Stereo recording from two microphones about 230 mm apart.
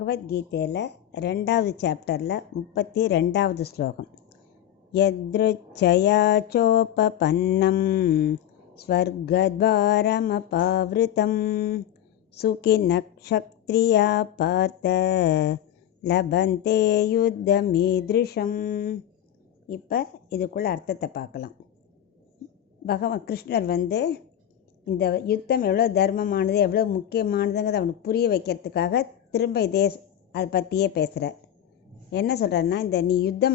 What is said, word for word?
భగవద్గీతలో రెండవది చాప్టర్లో ముప్పத்தி రెండవది శ్లోకం. యదృచ్ఛయా చోపపన్నం స్వర్గద్వారమపావృతం సుఖినః క్షత్రియా పార్థ லபந்தே யுத்தமீதృஷம். இப்போ இதுக்குள்ள அர்த்தத்தை பார்க்கலாம். பகவான் கிருஷ்ணர் வந்து இந்த யுத்தம் எவ்வளோ தர்மமானது, எவ்வளோ முக்கியமானதுங்கிறத அவனுக்கு புரிய வைக்கிறதுக்காக திரும்ப இதே அதை பற்றியே பேசுகிறார். என்ன சொல்கிறாருன்னா, இந்த நீ யுத்தம்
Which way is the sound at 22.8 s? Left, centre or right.
Left.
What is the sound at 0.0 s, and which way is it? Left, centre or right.
A woman's voice, left.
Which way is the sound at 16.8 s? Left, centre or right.
Left.